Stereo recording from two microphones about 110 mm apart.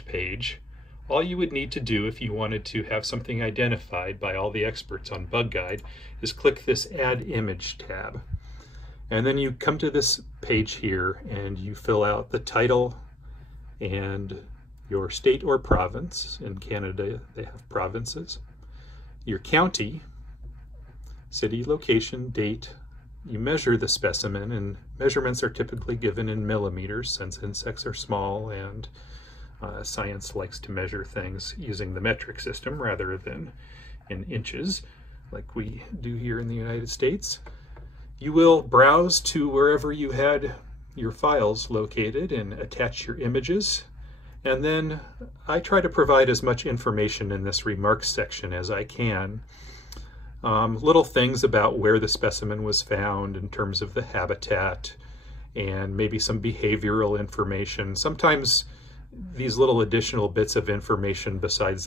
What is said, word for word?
page, all you would need to do if you wanted to have something identified by all the experts on Bug Guide is click this Add Image tab. And then you come to this page here and you fill out the title and your state or province. In Canada, they have provinces. Your county, city, location, date. You measure the specimen, and measurements are typically given in millimeters since insects are small, and uh, science likes to measure things using the metric system rather than in inches like we do here in the United States. You will browse to wherever you had your files located and attach your images. And then I try to provide as much information in this remarks section as I can. Um, little things about where the specimen was found in terms of the habitat and maybe some behavioral information. Sometimes these little additional bits of information besides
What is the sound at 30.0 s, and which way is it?
Speech, 40° left (ahead or behind).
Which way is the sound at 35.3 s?
40° left (ahead or behind).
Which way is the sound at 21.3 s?
65° left (ahead or behind).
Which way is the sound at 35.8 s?
60° left (ahead or behind).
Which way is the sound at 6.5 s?
50° left (ahead or behind).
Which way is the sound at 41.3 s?
75° left (ahead or behind).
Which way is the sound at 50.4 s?
70° left (ahead or behind).